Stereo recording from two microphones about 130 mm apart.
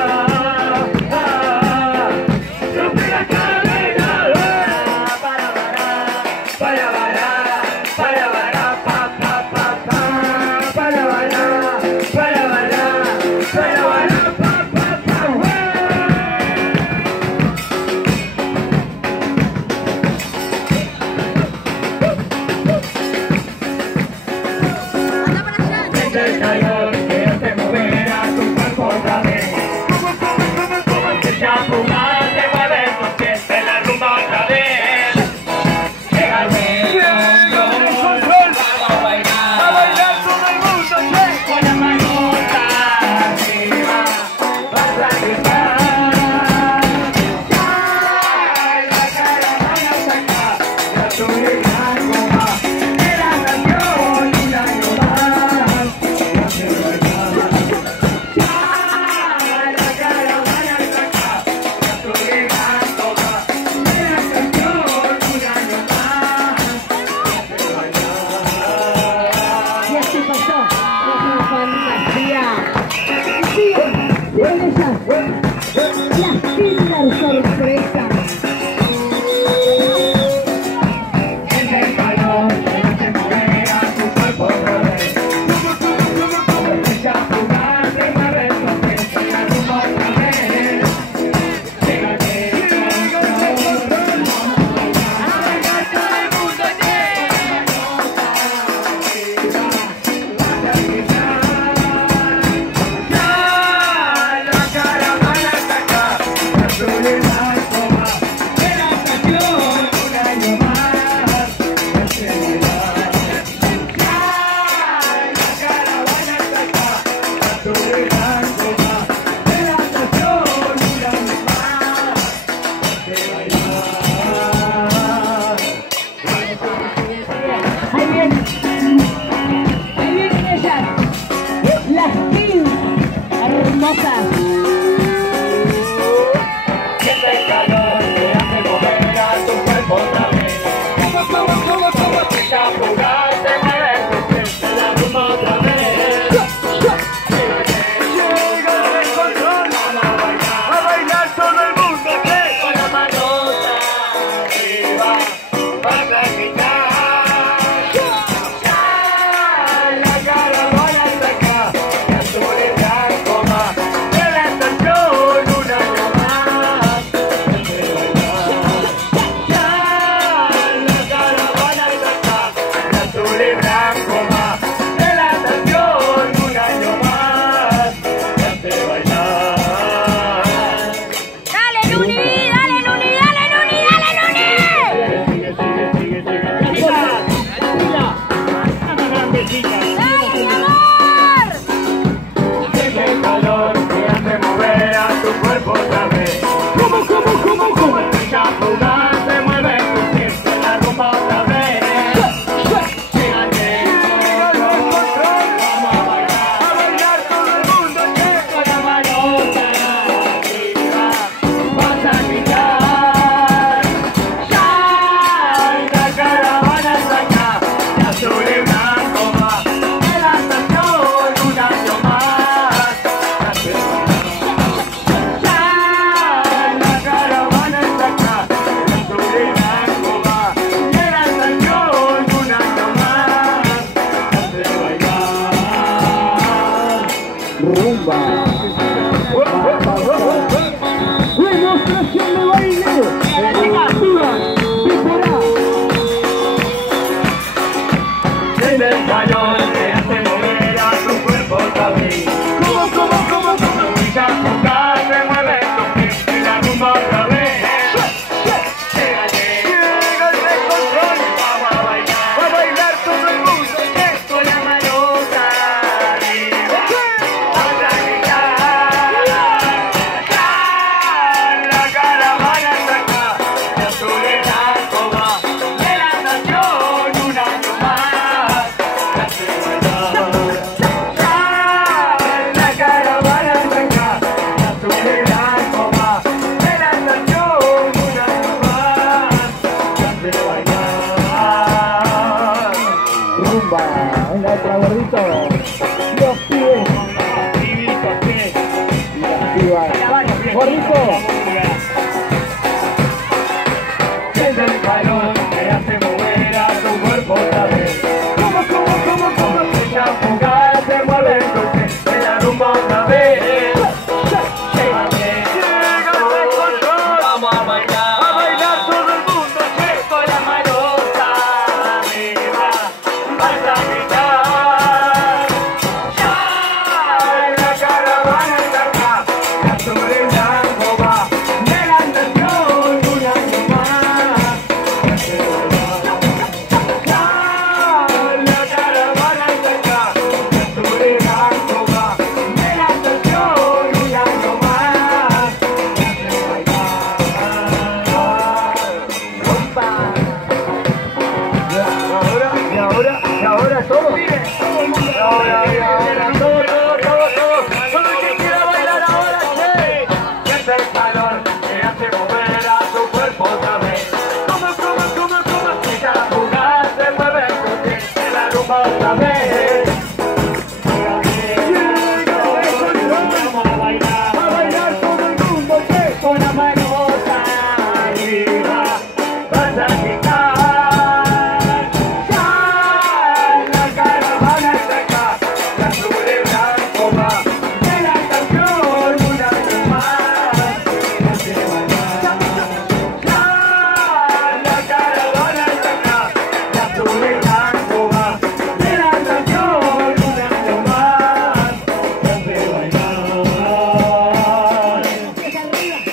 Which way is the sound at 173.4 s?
5° left (ahead or behind).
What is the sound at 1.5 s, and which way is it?
Music, 15° right (ahead or behind).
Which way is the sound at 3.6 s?
15° right (ahead or behind).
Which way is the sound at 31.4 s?
10° right (ahead or behind).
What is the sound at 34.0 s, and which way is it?
Music, 5° right (ahead or behind).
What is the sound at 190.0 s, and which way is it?
Music, 30° left (ahead or behind).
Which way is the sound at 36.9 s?
30° right (ahead or behind).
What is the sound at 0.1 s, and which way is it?
Music, 20° right (ahead or behind).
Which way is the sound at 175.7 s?
20° left (ahead or behind).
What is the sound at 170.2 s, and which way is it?
Music, 40° right (ahead or behind).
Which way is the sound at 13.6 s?
15° right (ahead or behind).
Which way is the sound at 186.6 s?
15° left (ahead or behind).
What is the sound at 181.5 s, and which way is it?
Child singing, 10° left (ahead or behind).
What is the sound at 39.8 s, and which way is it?
Music, 40° right (ahead or behind).